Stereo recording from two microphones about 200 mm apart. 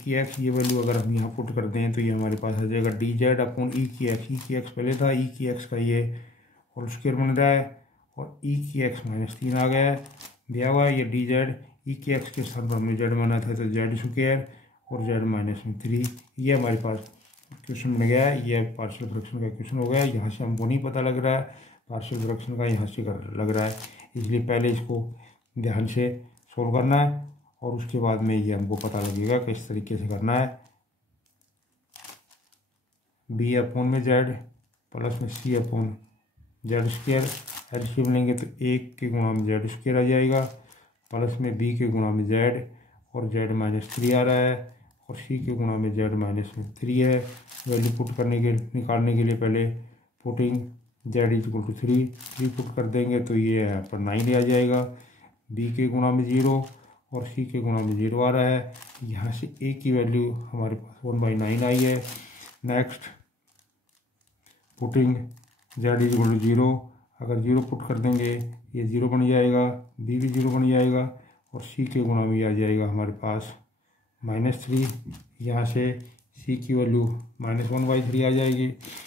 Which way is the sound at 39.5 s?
40° left (ahead or behind).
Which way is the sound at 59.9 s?
40° left (ahead or behind).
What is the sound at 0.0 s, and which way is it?
Speech, 40° left (ahead or behind).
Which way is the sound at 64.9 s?
40° left (ahead or behind).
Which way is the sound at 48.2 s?
40° left (ahead or behind).